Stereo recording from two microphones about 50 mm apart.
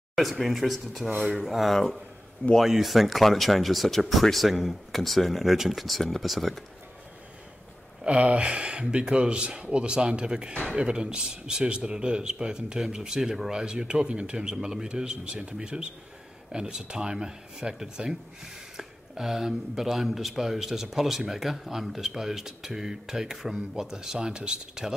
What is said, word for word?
Basically interested to know uh, why you think climate change is such a pressing concern, an urgent concern in the Pacific. Uh, because all the scientific evidence says that it is, both in terms of sea level rise. You're talking in terms of millimetres and centimetres, and it's a time-factored thing. Um, but I'm disposed, as a policymaker, I'm disposed to take from what the scientists tell us.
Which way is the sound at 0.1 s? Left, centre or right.
Centre.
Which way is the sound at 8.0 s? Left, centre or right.
Right.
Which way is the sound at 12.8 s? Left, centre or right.
Centre.